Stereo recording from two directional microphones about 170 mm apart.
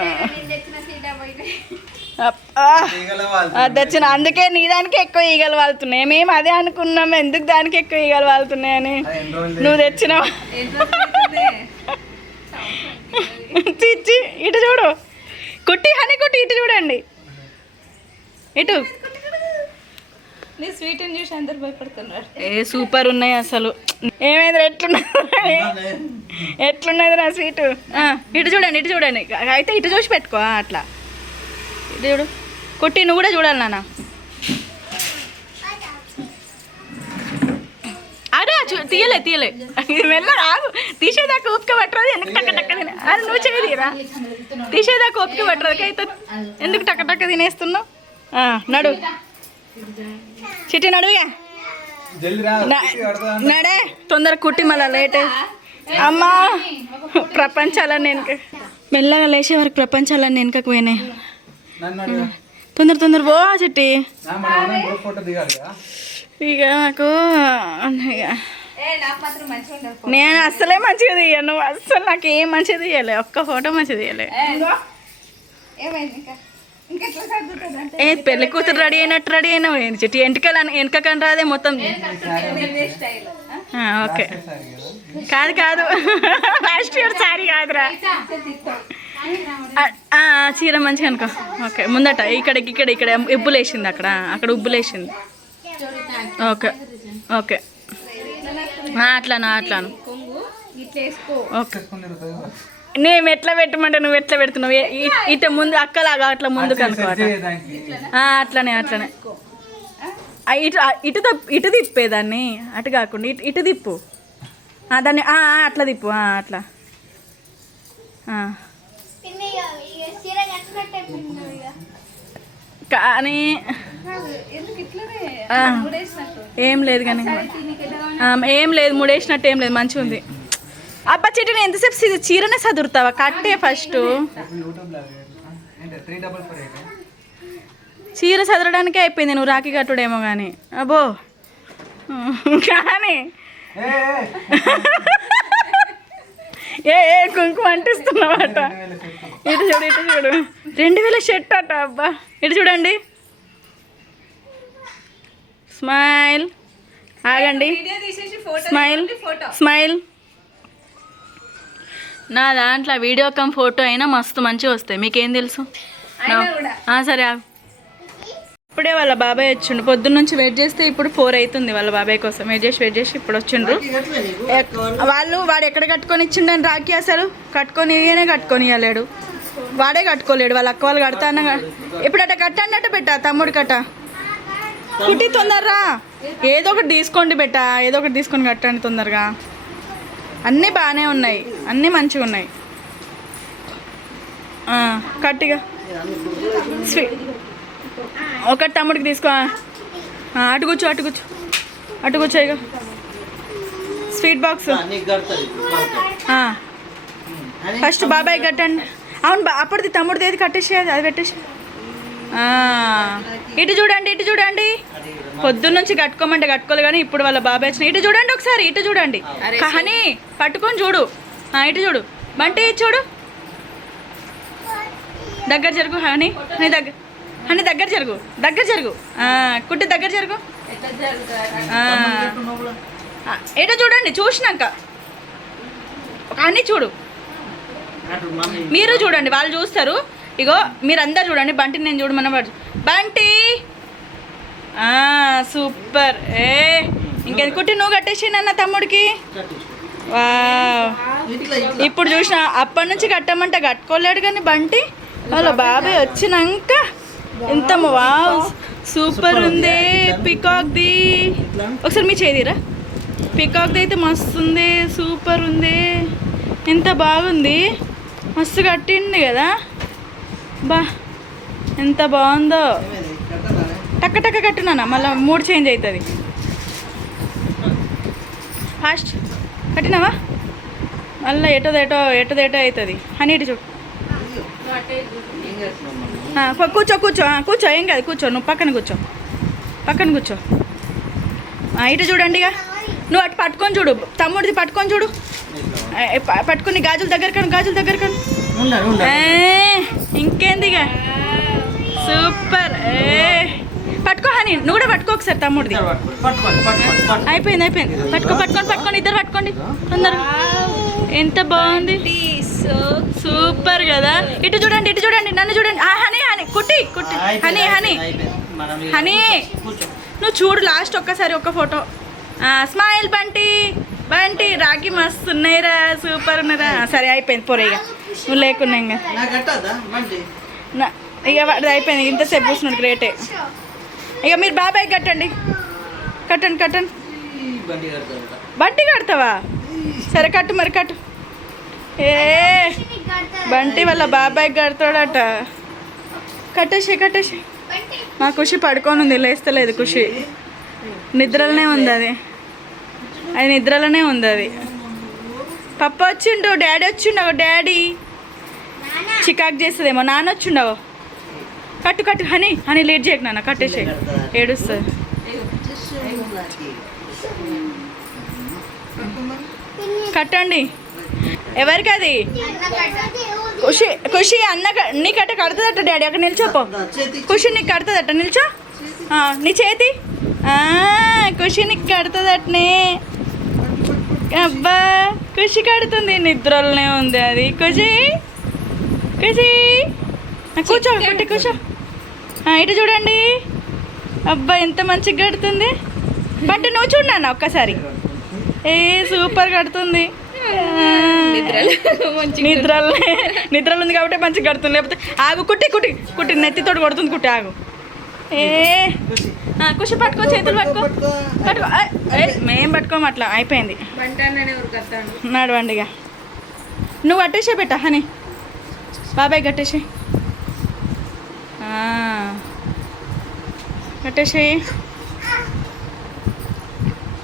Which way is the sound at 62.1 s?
50° right (ahead or behind).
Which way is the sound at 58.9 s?
40° right (ahead or behind).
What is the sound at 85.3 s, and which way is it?
A woman's voice, 5° right (ahead or behind).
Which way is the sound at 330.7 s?
10° right (ahead or behind).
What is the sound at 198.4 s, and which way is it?
A woman's voice, 15° right (ahead or behind).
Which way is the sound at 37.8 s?
Centre (ahead or behind).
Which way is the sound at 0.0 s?
Centre (ahead or behind).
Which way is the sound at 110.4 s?
10° left (ahead or behind).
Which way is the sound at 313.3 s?
Centre (ahead or behind).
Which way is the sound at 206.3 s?
10° right (ahead or behind).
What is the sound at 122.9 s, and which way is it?
A woman's voice, 5° left (ahead or behind).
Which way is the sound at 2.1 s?
5° left (ahead or behind).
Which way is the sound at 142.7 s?
5° left (ahead or behind).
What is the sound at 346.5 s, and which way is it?
A woman's voice, 20° right (ahead or behind).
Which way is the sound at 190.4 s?
20° right (ahead or behind).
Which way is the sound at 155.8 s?
Centre (ahead or behind).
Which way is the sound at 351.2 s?
15° right (ahead or behind).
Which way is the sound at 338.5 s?
10° right (ahead or behind).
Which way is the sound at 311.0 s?
5° right (ahead or behind).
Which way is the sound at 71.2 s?
10° right (ahead or behind).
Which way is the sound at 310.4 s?
10° left (ahead or behind).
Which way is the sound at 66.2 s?
30° right (ahead or behind).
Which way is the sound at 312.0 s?
40° right (ahead or behind).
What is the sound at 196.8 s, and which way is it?
A woman's voice, 15° right (ahead or behind).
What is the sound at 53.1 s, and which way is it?
A woman's voice, 65° right (ahead or behind).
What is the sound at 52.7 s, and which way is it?
Speech, 45° right (ahead or behind).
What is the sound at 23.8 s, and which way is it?
A woman's voice, centre (ahead or behind).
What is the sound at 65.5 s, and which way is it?
Speech, 45° right (ahead or behind).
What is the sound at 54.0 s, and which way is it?
A woman's voice, 30° right (ahead or behind).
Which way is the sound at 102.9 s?
5° left (ahead or behind).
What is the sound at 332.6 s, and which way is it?
A man's voice, centre (ahead or behind).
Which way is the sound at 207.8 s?
15° right (ahead or behind).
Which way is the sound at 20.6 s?
40° right (ahead or behind).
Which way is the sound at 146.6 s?
5° left (ahead or behind).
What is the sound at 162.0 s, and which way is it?
Speech, 5° left (ahead or behind).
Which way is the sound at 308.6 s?
Centre (ahead or behind).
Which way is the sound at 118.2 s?
15° left (ahead or behind).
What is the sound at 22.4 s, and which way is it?
A woman's voice, centre (ahead or behind).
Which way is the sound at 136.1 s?
10° left (ahead or behind).